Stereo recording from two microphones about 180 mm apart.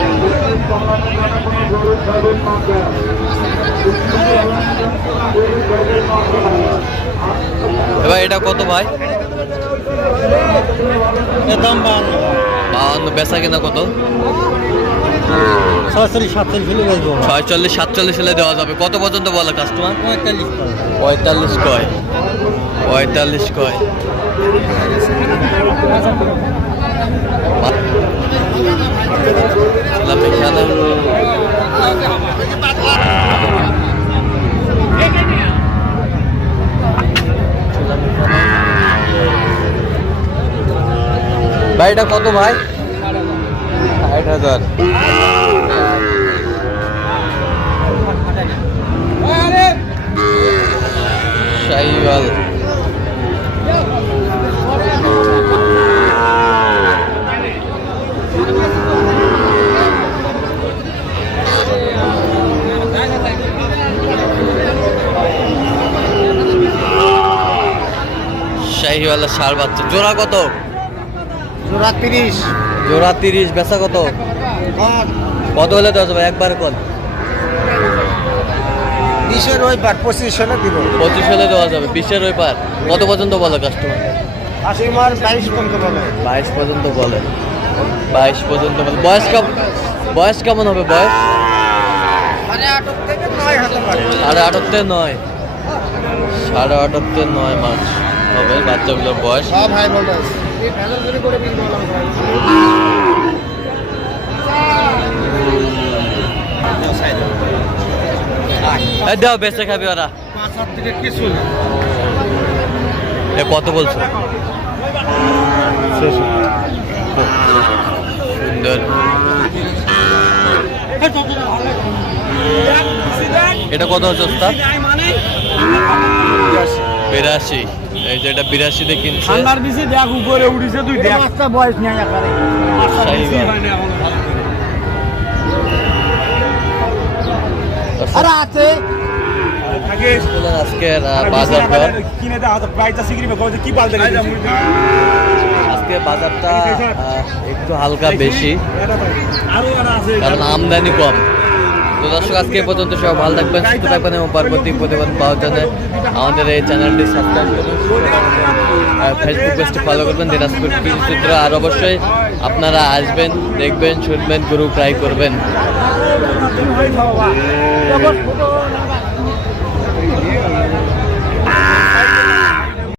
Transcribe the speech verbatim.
এবার এটা কত ভাই? বাউন্ন। বেচা কিনা কত? ছয়চল্লিশ সাতচল্লিশ হলে দেওয়া যাবে। কত পর্যন্ত বলে কাস্টমার? পঁয়তাল্লিশ কয় পঁয়তাল্লিশ কয় ভাই এটা কত ভাই? ষাট হাজার। শাহিওয়াল শাহিওয়ালের ষাঁড় বাচ্চা। জোড়া কত? জোড়া তিরিশ। জোড়া তিরিশ। বেচা কত? কত হলে দেওয়া যাবে? একবার কল বিশের ওই পার পঁচিশ হলে দিব। পঁচিশ হলে দেওয়া যাবে। বিশের ওই পার কত পর্যন্ত বলে কাস্টমার? কাস্টমার বাইশ পর্যন্ত বলে। বাইশ পর্যন্ত বলে। বাইশ পর্যন্ত বলে। বয়স কেমন? বয়স কেমন হবে? বয়স সাড়ে আটক থেকে নয় হতে পারে। সাড়ে আটক থেকে নয় সাড়ে আটক থেকে নয় মাস হবে বাচ্চাগুলোর বয়স। ভাই বলো দাও বেঁচে খাবি ওরা। কত বলছো? সুন্দর। এটা কত হচ্ছে ওস্তাদ? বিরাশি। এই যে এটা বিরাশি দিয়ে কিনছে। ঠান্ডার বেশি দেখ উপরে উঠেছে তুই দেখ। একটা বয়স নেই একারে। আরে আছে আজকে বাজার দর কিনে দাও তো প্রাইস আছে কি কত কি পাল দেন আজকে বাজারটা একটু হালকা বেশি কারণ আমদানি কম। তো দর্শক আজকে পর্যন্ত সবাই ভালো থাকবেন, সুস্থ থাকবেন এবং পরবর্তী প্রতিবেদন পাওয়ার জন্য আমাদের এই চ্যানেলটি সাবস্ক্রাইব করুন, ফেসবুক পেজটি ফলো করবেন দিনাজপুর কৃষি চিত্র। আর অবশ্যই আপনারা আসবেন, দেখবেন, শুনবেন, গরু ট্রাই করবেন।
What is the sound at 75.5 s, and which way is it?
A man's voice, 10° left (ahead or behind).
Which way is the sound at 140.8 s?
5° left (ahead or behind).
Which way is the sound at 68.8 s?
Centre (ahead or behind).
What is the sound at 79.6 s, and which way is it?
Speech, 10° right (ahead or behind).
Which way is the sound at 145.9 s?
15° left (ahead or behind).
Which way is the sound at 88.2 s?
5° left (ahead or behind).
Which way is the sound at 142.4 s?
40° left (ahead or behind).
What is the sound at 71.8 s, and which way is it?
Speech, 30° right (ahead or behind).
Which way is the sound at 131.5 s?
15° right (ahead or behind).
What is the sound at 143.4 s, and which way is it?
A man's voice, 55° left (ahead or behind).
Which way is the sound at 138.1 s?
25° right (ahead or behind).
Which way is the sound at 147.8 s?
10° left (ahead or behind).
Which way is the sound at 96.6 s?
Centre (ahead or behind).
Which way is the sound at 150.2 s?
5° left (ahead or behind).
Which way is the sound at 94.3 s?
Centre (ahead or behind).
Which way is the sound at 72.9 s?
10° left (ahead or behind).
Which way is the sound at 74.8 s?
40° right (ahead or behind).